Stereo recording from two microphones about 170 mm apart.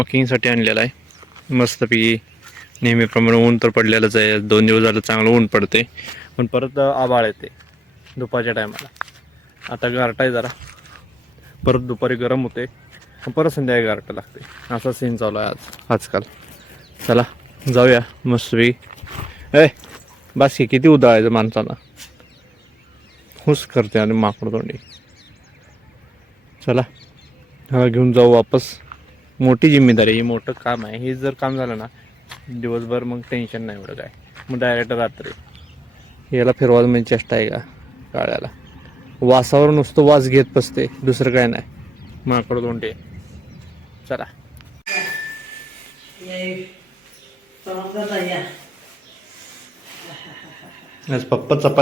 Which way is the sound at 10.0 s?
15° left (ahead or behind).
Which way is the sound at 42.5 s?
30° left (ahead or behind).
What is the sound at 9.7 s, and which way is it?
Speech, 25° left (ahead or behind).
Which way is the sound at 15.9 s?
5° left (ahead or behind).